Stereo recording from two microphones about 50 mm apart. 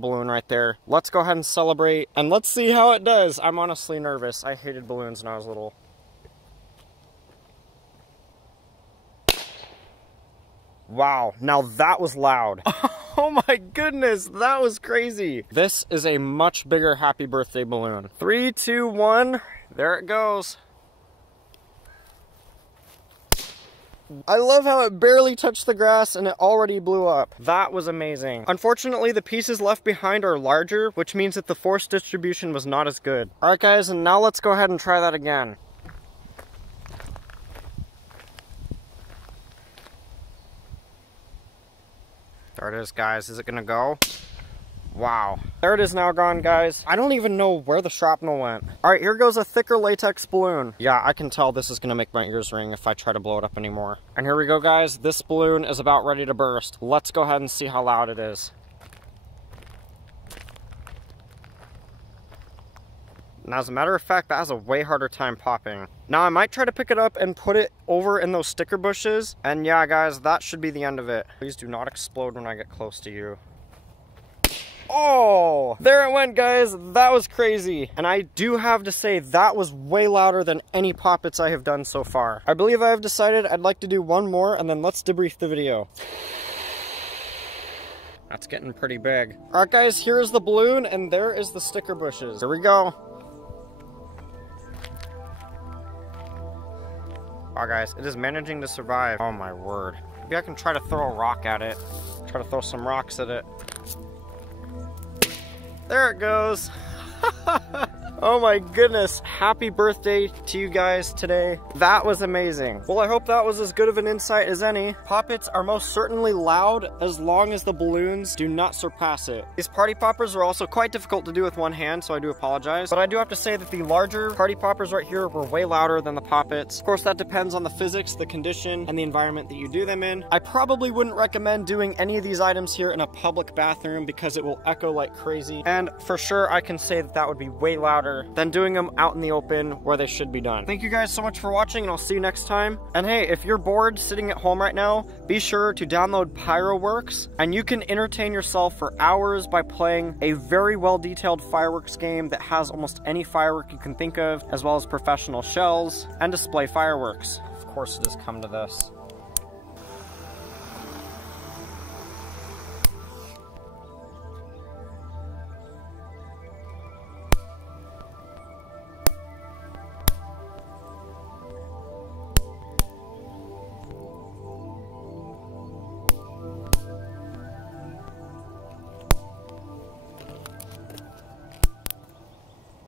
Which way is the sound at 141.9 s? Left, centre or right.
Right.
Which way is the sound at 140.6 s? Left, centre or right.
Centre.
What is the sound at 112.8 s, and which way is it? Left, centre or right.
Speech, right.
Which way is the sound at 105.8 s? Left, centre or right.
Centre.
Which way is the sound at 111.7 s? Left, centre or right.
Right.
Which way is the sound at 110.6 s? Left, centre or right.
Centre.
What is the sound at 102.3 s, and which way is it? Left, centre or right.
Speech, left.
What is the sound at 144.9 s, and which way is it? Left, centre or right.
Speech, centre.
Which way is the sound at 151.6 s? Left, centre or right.
Right.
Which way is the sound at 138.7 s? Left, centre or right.
Right.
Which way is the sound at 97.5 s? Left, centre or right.
Right.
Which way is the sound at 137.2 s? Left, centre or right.
Right.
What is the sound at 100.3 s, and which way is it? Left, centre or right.
Speech, centre.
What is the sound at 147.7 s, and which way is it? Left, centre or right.
Speech, right.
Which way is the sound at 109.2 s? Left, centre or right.
Right.